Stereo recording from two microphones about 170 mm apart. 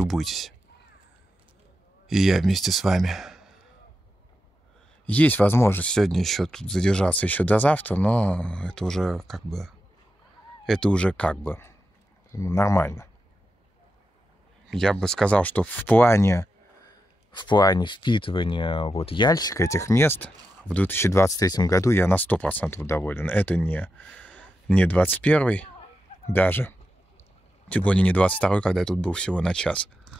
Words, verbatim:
Любуйтесь. И я вместе с вами. Есть возможность сегодня еще тут задержаться еще до завтра, но это уже как бы... Это уже как бы нормально. Я бы сказал, что в плане, в плане впитывания вот Яльчика, этих мест, в две тысячи двадцать третьем году я на сто процентов доволен. Это не, не двадцать первый даже. Тем более не двадцать второй, когда я тут был всего на час.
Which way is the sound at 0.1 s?
Centre (ahead or behind).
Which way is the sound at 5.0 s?
10° left (ahead or behind).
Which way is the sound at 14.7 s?
5° left (ahead or behind).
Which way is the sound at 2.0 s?
Centre (ahead or behind).